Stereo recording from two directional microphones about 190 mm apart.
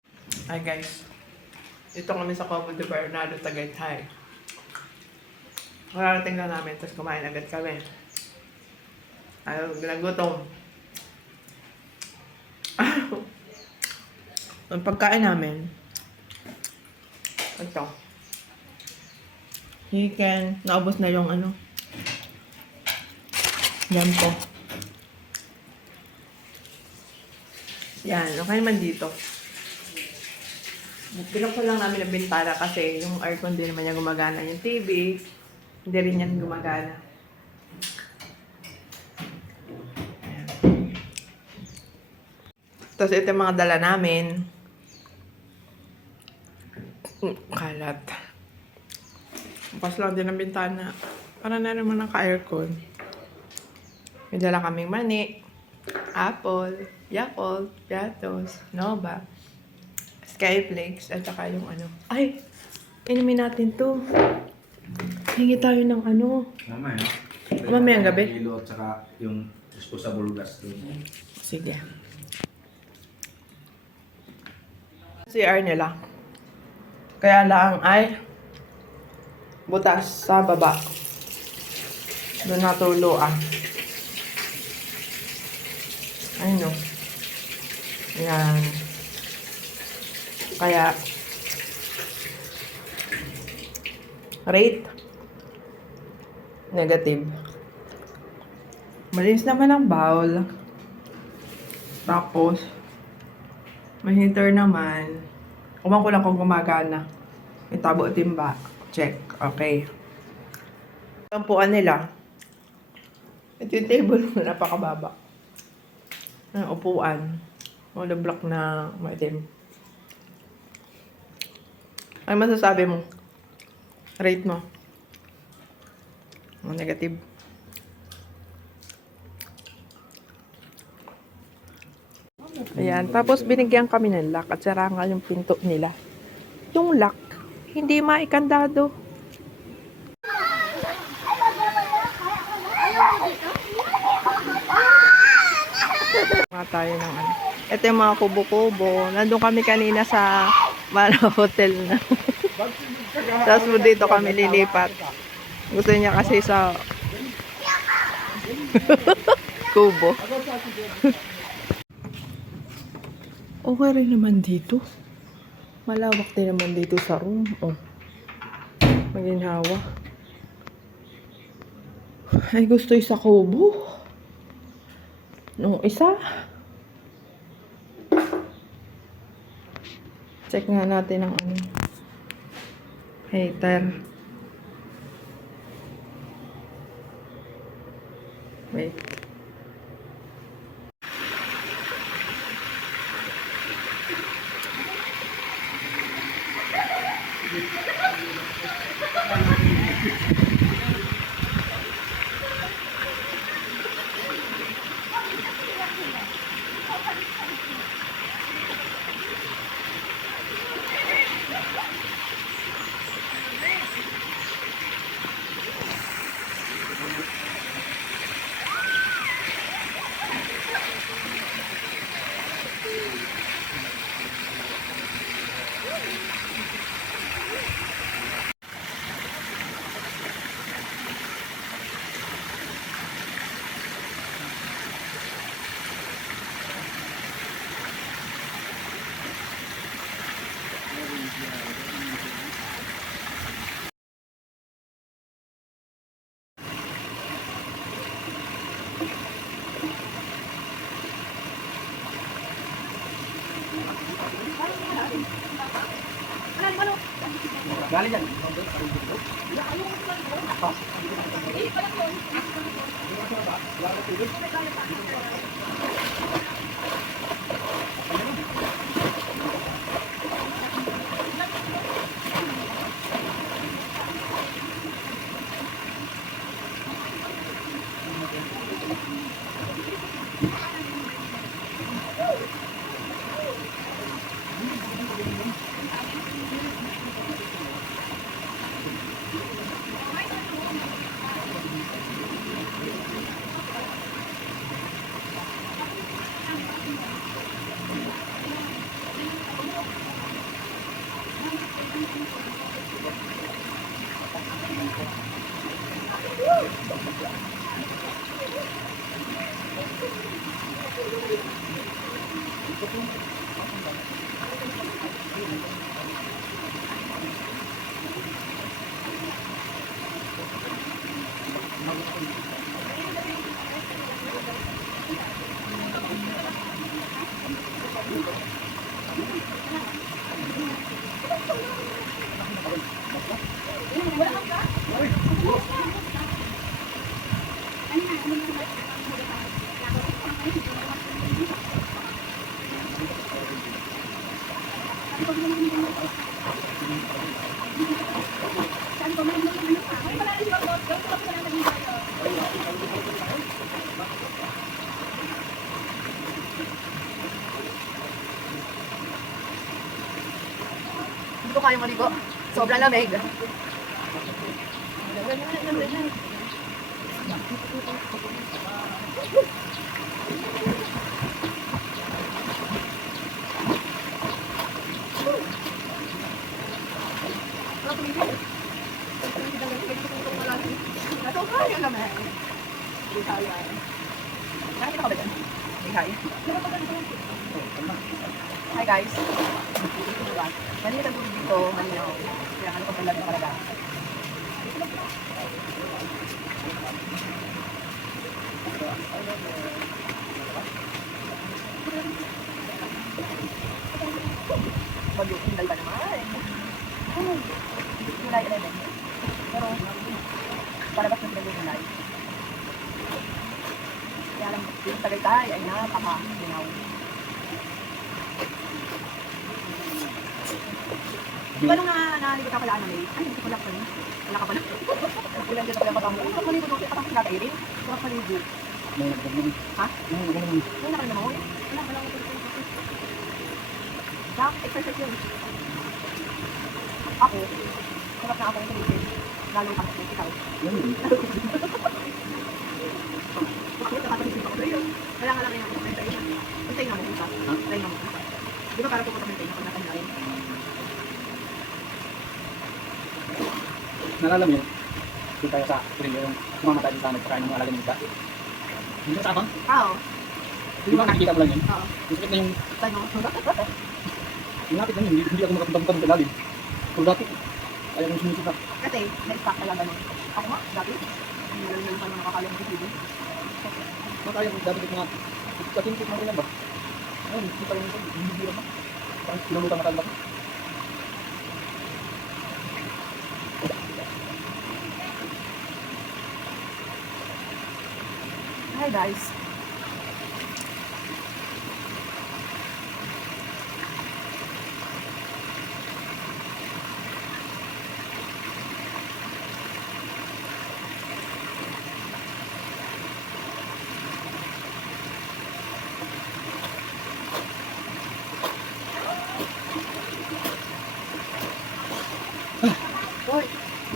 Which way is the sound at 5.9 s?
5° right (ahead or behind).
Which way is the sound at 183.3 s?
Centre (ahead or behind).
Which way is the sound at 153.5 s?
Centre (ahead or behind).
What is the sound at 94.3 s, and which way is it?
Speech, 15° right (ahead or behind).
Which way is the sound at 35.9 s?
10° left (ahead or behind).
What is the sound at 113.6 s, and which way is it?
A woman's voice, 5° right (ahead or behind).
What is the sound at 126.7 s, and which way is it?
Speech, centre (ahead or behind).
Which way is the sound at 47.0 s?
10° right (ahead or behind).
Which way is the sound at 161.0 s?
Centre (ahead or behind).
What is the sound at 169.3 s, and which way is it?
Speech, 10° right (ahead or behind).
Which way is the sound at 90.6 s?
10° right (ahead or behind).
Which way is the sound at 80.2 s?
25° right (ahead or behind).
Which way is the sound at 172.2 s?
50° right (ahead or behind).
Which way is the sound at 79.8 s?
40° right (ahead or behind).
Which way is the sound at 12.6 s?
5° right (ahead or behind).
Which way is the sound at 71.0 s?
25° right (ahead or behind).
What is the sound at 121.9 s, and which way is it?
Speech, 10° right (ahead or behind).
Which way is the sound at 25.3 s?
30° right (ahead or behind).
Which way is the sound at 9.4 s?
10° right (ahead or behind).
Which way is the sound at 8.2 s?
10° right (ahead or behind).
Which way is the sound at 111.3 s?
Centre (ahead or behind).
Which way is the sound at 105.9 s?
Centre (ahead or behind).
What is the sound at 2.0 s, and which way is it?
A man's voice, centre (ahead or behind).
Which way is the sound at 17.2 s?
20° right (ahead or behind).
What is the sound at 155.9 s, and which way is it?
Speech, centre (ahead or behind).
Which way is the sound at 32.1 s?
10° left (ahead or behind).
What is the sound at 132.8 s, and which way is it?
A woman's voice, 5° right (ahead or behind).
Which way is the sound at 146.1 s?
5° left (ahead or behind).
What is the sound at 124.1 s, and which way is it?
Speech, centre (ahead or behind).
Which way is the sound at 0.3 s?
5° right (ahead or behind).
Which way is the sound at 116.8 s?
Centre (ahead or behind).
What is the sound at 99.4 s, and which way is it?
Speech, 10° right (ahead or behind).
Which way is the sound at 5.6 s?
5° right (ahead or behind).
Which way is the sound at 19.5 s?
35° right (ahead or behind).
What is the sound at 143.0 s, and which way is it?
Dog, 10° right (ahead or behind).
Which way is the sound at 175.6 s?
45° right (ahead or behind).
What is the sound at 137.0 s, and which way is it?
A woman's voice, 5° right (ahead or behind).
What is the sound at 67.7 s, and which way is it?
Speech, 25° right (ahead or behind).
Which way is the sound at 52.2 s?
20° right (ahead or behind).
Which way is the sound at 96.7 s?
30° right (ahead or behind).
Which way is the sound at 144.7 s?
10° right (ahead or behind).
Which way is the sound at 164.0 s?
30° right (ahead or behind).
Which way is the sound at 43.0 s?
5° right (ahead or behind).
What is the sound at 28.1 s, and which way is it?
Speech, 15° right (ahead or behind).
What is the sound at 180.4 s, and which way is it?
Speech, 15° right (ahead or behind).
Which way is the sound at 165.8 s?
20° right (ahead or behind).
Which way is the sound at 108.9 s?
Centre (ahead or behind).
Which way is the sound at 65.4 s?
35° right (ahead or behind).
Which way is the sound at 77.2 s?
Centre (ahead or behind).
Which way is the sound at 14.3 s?
25° right (ahead or behind).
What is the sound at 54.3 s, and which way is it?
Speech, 10° right (ahead or behind).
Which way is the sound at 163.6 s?
15° right (ahead or behind).